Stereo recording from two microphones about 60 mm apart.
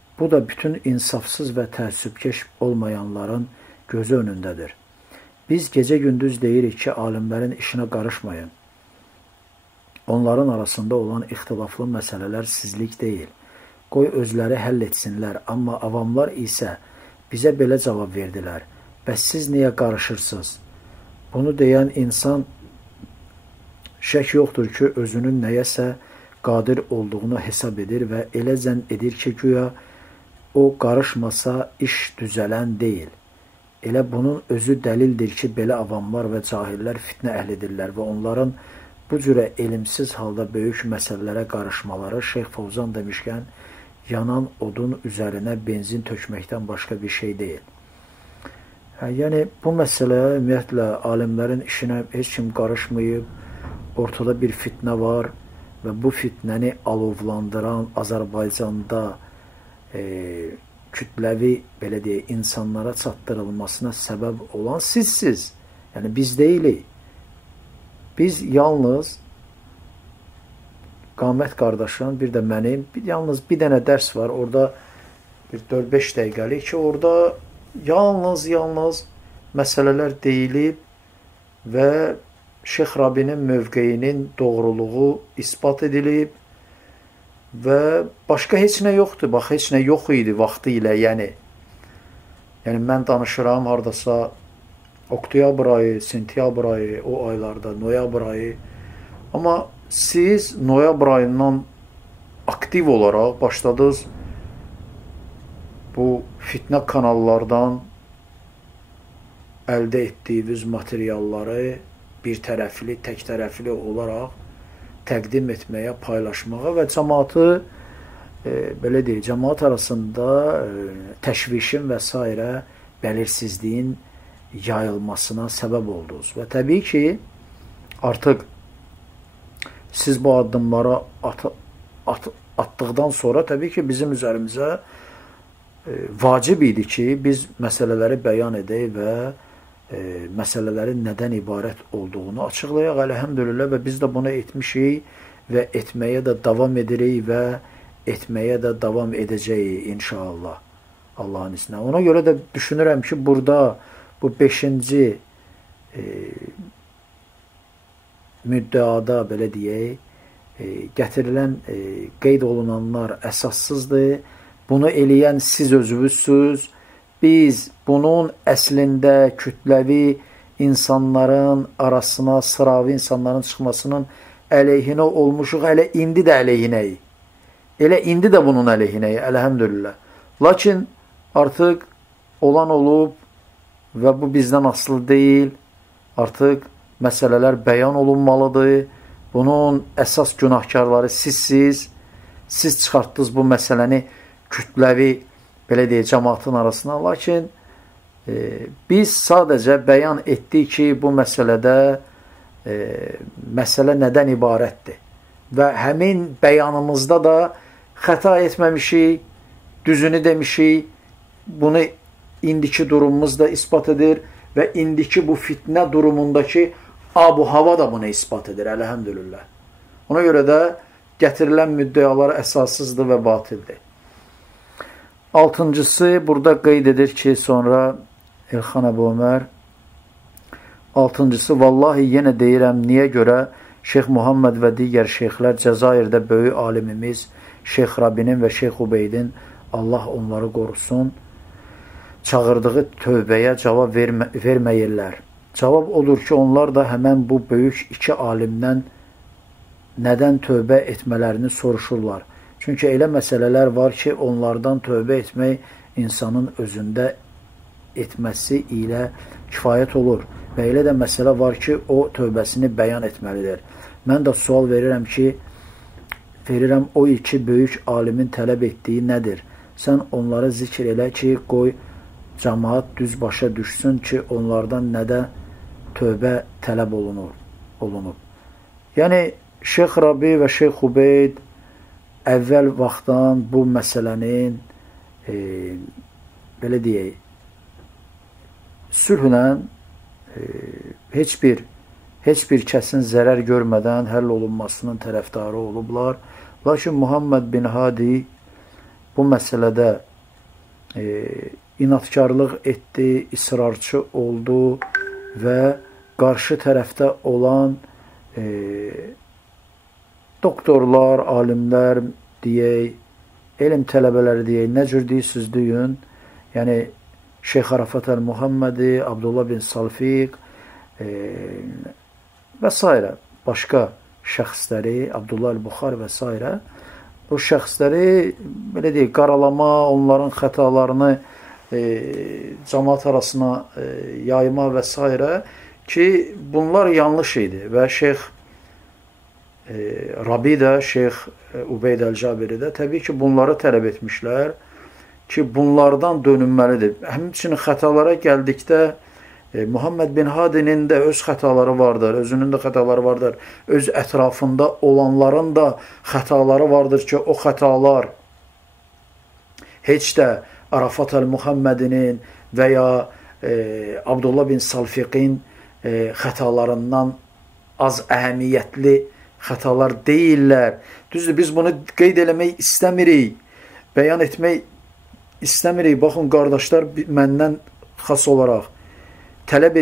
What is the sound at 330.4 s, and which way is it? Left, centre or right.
A man's voice, left.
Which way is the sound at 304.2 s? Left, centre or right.
Left.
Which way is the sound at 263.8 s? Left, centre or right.
Left.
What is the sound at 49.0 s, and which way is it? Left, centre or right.
Speech, left.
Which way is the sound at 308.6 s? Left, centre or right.
Left.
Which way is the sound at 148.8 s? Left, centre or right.
Centre.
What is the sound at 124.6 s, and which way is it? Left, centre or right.
Speech, left.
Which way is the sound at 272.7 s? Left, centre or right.
Left.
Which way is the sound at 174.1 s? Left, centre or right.
Left.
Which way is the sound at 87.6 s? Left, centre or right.
Centre.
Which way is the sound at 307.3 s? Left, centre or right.
Left.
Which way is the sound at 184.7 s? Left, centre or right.
Centre.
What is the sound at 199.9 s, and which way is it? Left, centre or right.
Speech, left.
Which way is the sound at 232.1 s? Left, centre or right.
Left.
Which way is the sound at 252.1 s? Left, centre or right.
Left.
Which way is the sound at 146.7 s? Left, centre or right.
Left.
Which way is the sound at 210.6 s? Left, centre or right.
Centre.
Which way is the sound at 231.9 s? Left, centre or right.
Left.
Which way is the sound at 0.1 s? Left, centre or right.
Left.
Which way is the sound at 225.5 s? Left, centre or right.
Left.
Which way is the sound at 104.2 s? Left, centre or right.
Centre.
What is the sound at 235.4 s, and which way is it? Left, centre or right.
Speech, left.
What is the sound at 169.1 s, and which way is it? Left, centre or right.
A man's voice, left.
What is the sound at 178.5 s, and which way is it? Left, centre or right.
A man's voice, centre.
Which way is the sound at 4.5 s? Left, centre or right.
Left.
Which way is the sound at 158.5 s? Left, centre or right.
Left.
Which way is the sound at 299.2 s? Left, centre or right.
Left.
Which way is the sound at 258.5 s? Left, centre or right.
Left.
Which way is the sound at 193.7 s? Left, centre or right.
Left.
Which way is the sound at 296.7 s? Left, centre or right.
Left.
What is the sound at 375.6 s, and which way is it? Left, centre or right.
A man's voice, centre.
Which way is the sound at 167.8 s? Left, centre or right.
Left.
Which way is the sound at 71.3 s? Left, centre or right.
Left.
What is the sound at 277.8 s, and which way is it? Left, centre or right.
Speech, left.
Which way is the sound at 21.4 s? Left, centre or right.
Left.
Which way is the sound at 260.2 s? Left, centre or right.
Left.